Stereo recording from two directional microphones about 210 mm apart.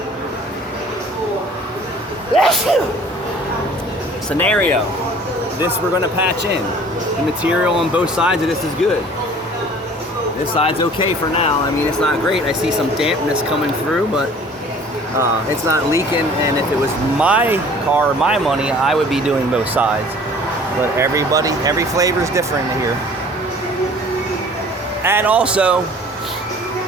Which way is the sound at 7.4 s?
5° right (ahead or behind).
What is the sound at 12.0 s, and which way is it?
Speech, centre (ahead or behind).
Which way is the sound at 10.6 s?
25° left (ahead or behind).